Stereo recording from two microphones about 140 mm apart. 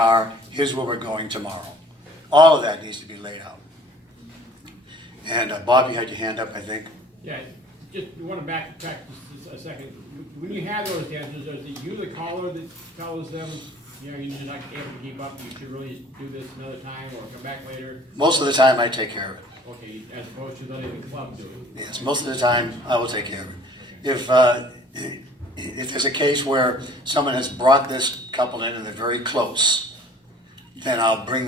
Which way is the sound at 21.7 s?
35° right (ahead or behind).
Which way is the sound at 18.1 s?
35° right (ahead or behind).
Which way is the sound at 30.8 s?
30° right (ahead or behind).